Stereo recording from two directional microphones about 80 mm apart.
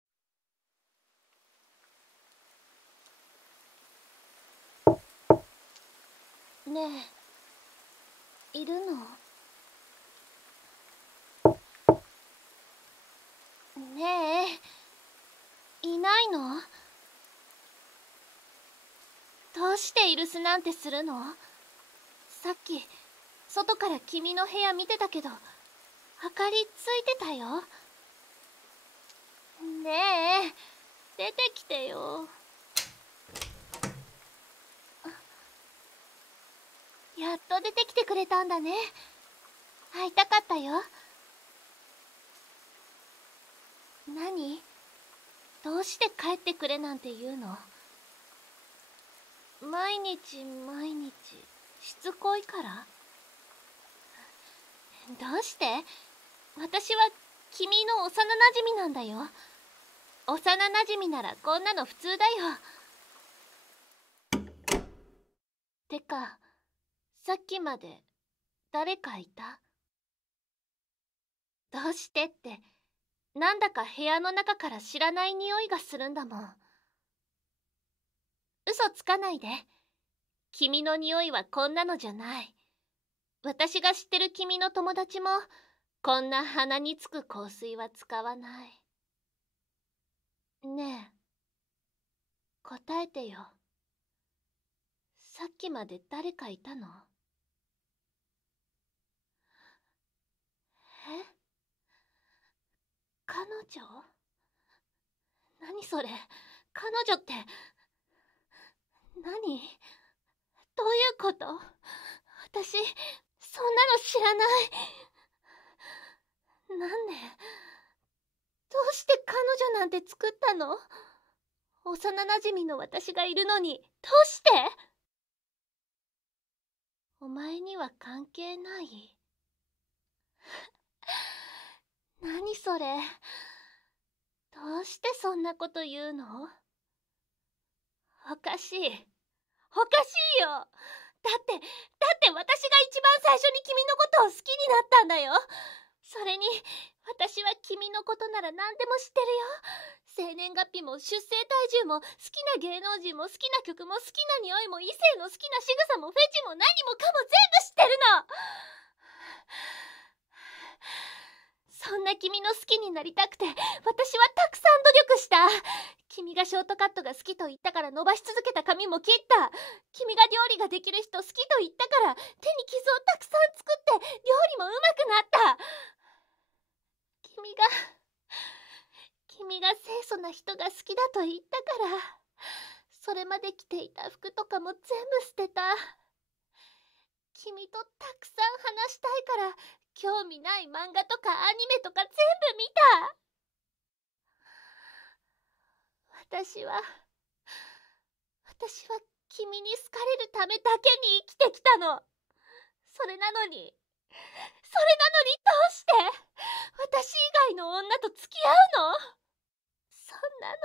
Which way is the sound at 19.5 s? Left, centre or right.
Centre.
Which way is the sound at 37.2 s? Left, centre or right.
Centre.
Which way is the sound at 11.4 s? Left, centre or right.
Centre.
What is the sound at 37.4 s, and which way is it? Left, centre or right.
Speech, centre.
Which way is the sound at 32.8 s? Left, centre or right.
Centre.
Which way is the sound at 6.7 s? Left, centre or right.
Centre.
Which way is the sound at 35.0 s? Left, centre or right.
Centre.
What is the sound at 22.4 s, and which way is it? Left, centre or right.
A woman's voice, right.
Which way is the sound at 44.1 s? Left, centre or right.
Centre.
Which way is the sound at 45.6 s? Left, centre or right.
Centre.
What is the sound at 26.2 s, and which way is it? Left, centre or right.
Speech, centre.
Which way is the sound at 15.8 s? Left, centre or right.
Centre.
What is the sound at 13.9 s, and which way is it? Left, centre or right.
Speech, centre.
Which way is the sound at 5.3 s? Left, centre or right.
Centre.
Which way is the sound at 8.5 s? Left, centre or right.
Left.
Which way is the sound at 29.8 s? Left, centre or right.
Centre.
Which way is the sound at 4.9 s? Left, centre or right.
Centre.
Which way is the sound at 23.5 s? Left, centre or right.
Right.